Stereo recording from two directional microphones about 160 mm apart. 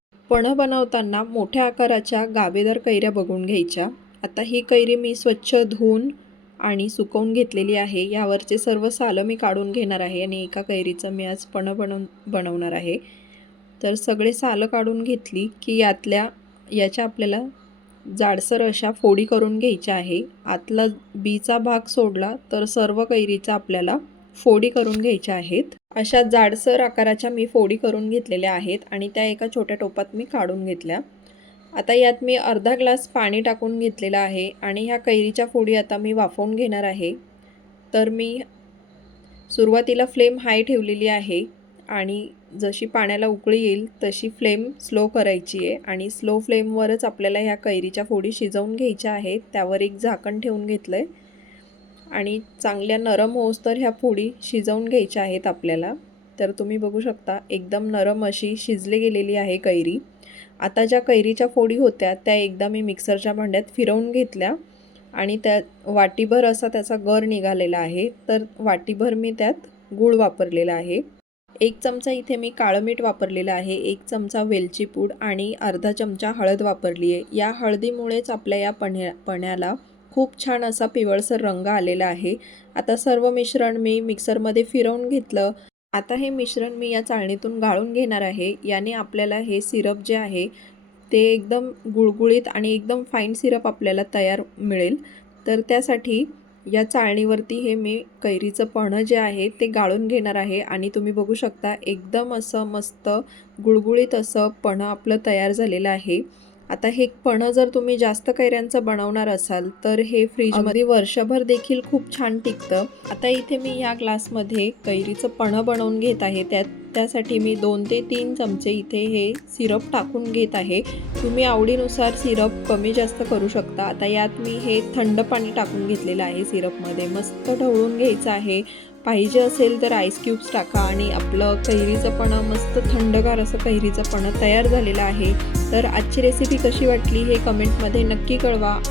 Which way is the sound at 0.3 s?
50° left (ahead or behind).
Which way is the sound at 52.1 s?
45° left (ahead or behind).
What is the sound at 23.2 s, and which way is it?
Speech, 50° left (ahead or behind).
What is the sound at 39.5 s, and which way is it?
Speech, 50° left (ahead or behind).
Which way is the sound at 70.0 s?
45° left (ahead or behind).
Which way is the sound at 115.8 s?
40° left (ahead or behind).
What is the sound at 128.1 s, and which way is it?
Speech, 40° left (ahead or behind).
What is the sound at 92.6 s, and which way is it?
A woman's voice, 50° left (ahead or behind).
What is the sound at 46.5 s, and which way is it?
Speech, 50° left (ahead or behind).